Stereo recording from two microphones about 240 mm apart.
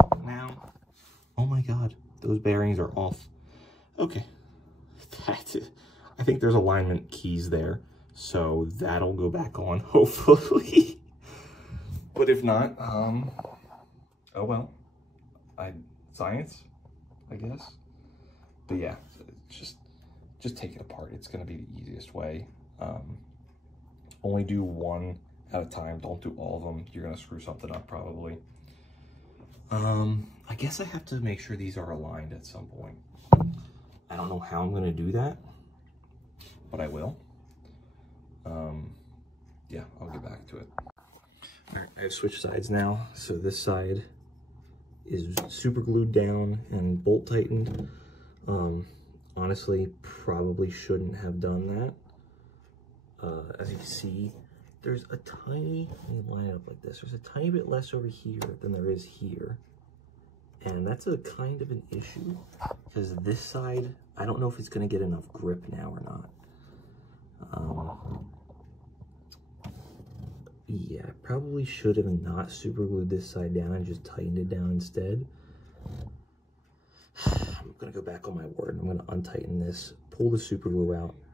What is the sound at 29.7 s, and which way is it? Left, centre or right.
Speech, left.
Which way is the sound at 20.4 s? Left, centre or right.
Centre.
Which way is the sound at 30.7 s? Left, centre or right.
Centre.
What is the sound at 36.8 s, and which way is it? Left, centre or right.
Speech, centre.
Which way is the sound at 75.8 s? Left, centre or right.
Centre.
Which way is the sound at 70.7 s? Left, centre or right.
Centre.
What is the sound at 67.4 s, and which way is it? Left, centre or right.
Speech, centre.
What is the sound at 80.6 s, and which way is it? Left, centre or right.
Speech, centre.